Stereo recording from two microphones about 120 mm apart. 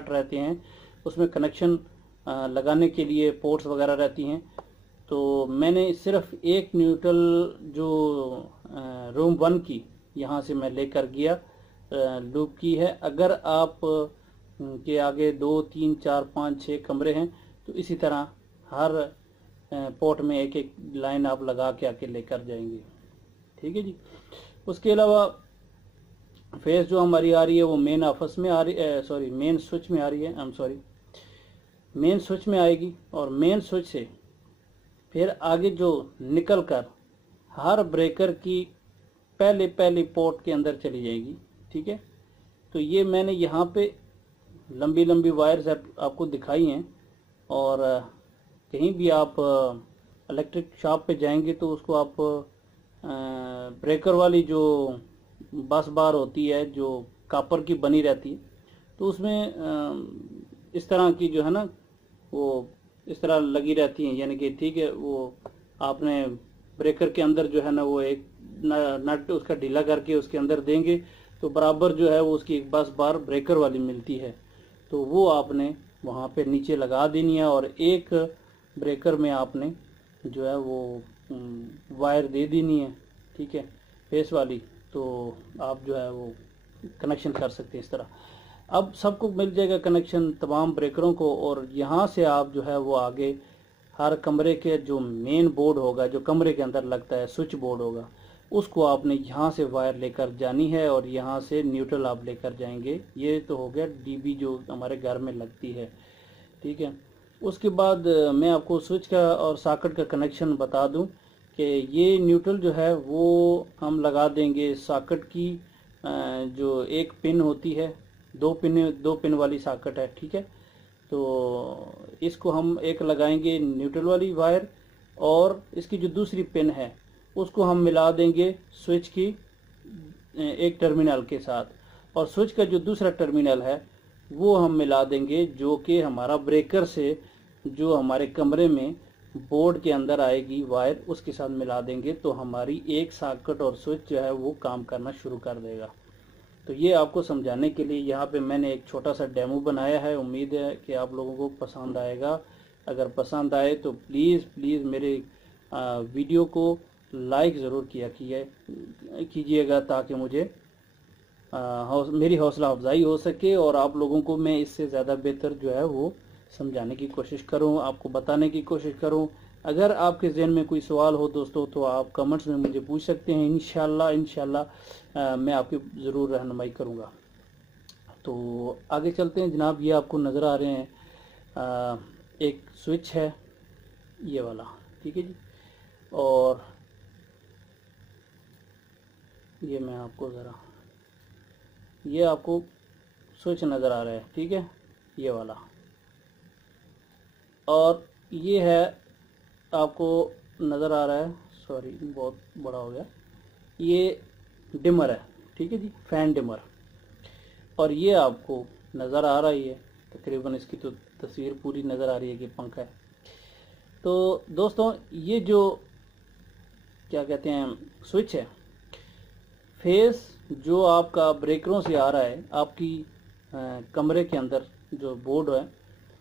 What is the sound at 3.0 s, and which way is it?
Speech, 10° right (ahead or behind).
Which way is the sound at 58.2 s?
50° left (ahead or behind).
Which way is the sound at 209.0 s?
Centre (ahead or behind).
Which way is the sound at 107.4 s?
Centre (ahead or behind).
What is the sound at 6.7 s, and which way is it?
Speech, centre (ahead or behind).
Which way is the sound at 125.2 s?
Centre (ahead or behind).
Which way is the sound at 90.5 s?
5° right (ahead or behind).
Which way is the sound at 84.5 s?
Centre (ahead or behind).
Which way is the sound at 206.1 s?
5° right (ahead or behind).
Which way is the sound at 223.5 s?
Centre (ahead or behind).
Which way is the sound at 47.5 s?
Centre (ahead or behind).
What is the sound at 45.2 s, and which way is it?
Speech, centre (ahead or behind).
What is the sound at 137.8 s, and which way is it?
Speech, centre (ahead or behind).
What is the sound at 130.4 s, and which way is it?
Speech, 10° right (ahead or behind).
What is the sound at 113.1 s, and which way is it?
Speech, centre (ahead or behind).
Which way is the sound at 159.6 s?
Centre (ahead or behind).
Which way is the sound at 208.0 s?
45° left (ahead or behind).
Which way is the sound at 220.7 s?
Centre (ahead or behind).